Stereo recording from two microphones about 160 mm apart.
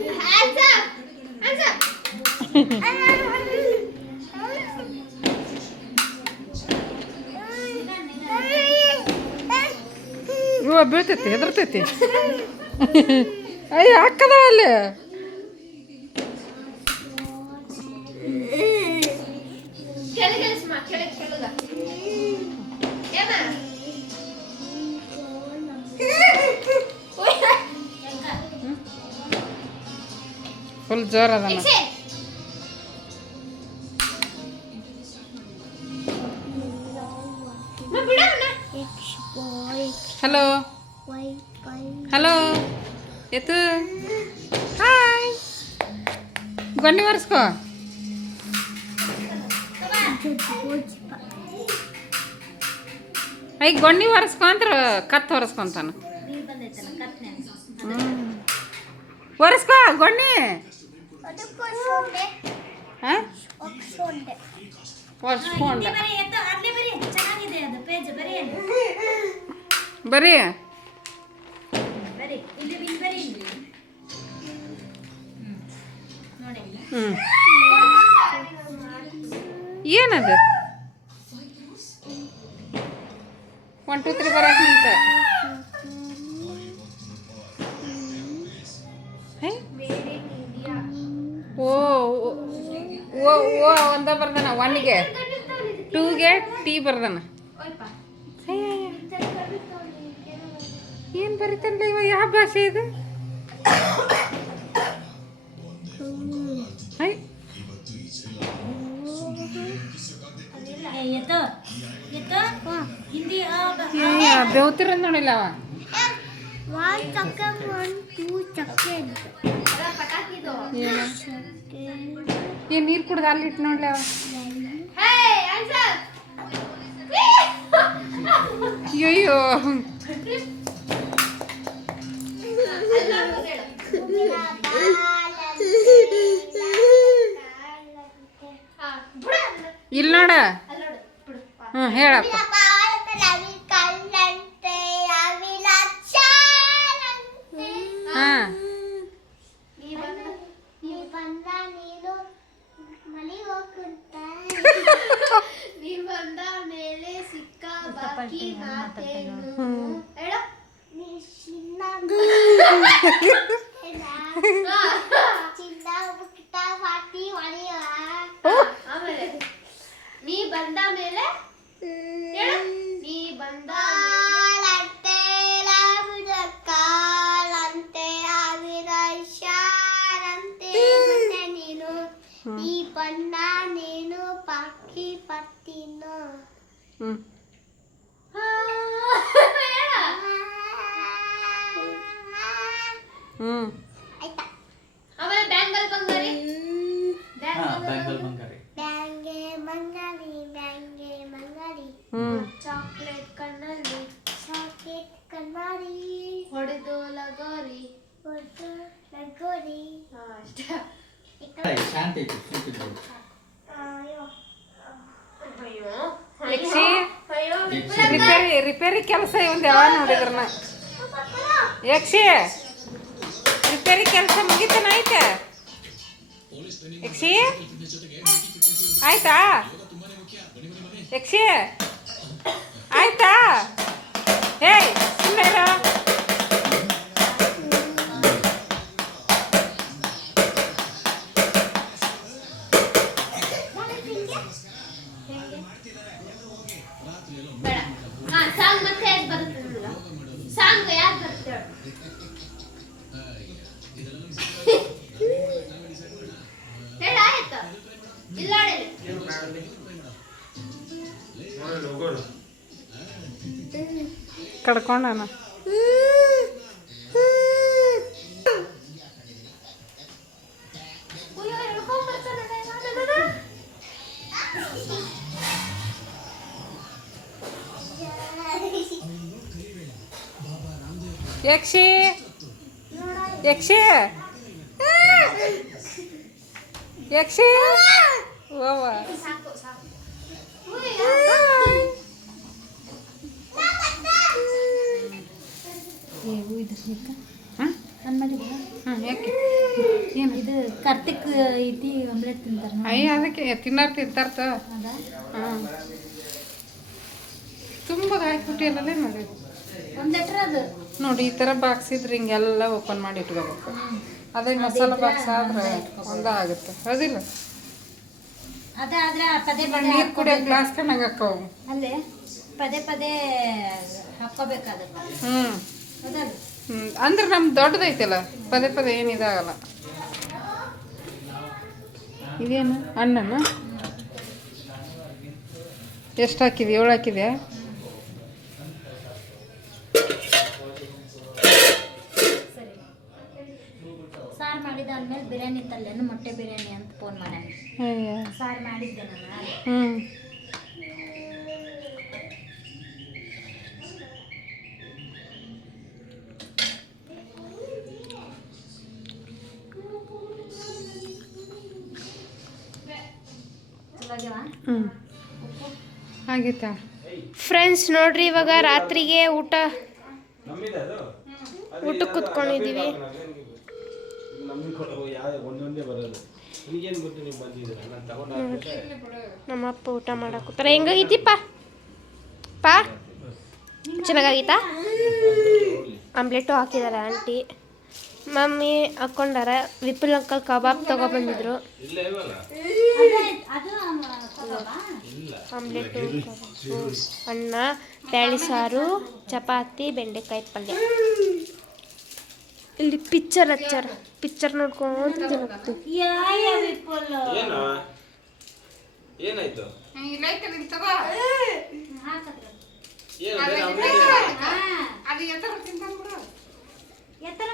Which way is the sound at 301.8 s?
90° right.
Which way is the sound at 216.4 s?
10° left (ahead or behind).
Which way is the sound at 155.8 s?
Centre (ahead or behind).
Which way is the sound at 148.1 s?
5° left (ahead or behind).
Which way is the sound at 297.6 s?
5° right (ahead or behind).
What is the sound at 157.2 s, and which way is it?
Child singing, 20° left (ahead or behind).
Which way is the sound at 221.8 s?
10° left (ahead or behind).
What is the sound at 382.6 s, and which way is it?
Babbling, 5° left (ahead or behind).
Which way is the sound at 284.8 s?
75° left (ahead or behind).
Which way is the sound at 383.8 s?
Centre (ahead or behind).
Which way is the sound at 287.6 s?
80° left.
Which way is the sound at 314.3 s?
20° right (ahead or behind).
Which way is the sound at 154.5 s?
15° left (ahead or behind).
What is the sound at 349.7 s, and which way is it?
Speech, 10° left (ahead or behind).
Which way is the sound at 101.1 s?
15° right (ahead or behind).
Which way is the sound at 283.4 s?
25° left (ahead or behind).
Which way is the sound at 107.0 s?
10° right (ahead or behind).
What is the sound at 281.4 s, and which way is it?
A child's voice, 25° left (ahead or behind).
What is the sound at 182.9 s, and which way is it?
Child singing, 5° right (ahead or behind).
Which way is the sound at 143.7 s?
5° right (ahead or behind).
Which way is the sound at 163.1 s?
20° left (ahead or behind).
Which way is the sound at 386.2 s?
10° left (ahead or behind).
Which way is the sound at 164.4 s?
15° left (ahead or behind).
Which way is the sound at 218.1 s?
10° left (ahead or behind).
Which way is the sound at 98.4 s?
5° right (ahead or behind).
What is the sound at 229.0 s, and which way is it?
A woman's voice, 10° left (ahead or behind).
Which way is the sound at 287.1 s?
25° left (ahead or behind).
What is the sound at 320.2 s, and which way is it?
A woman's voice, 15° left (ahead or behind).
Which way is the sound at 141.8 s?
5° right (ahead or behind).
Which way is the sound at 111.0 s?
90° right.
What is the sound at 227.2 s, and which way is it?
A woman's voice, 10° left (ahead or behind).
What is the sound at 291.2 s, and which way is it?
Babbling, 30° left (ahead or behind).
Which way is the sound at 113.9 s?
10° right (ahead or behind).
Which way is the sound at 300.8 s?
90° right.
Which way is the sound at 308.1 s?
Centre (ahead or behind).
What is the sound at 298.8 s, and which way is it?
Speech, centre (ahead or behind).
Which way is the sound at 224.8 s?
10° left (ahead or behind).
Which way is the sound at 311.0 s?
5° right (ahead or behind).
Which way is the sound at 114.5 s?
25° right (ahead or behind).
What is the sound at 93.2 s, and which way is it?
Speech, 20° right (ahead or behind).